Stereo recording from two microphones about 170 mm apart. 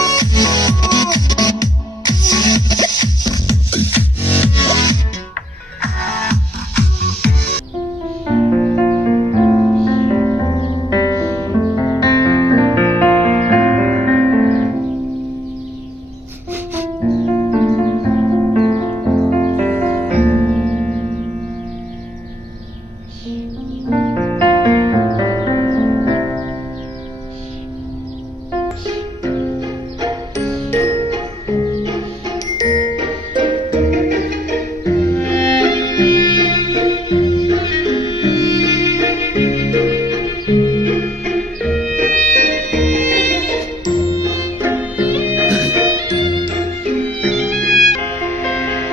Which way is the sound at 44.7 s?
10° right (ahead or behind).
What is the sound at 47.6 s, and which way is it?
Music, 50° right (ahead or behind).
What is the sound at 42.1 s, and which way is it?
Music, 10° left (ahead or behind).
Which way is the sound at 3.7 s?
35° left (ahead or behind).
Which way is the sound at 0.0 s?
20° left (ahead or behind).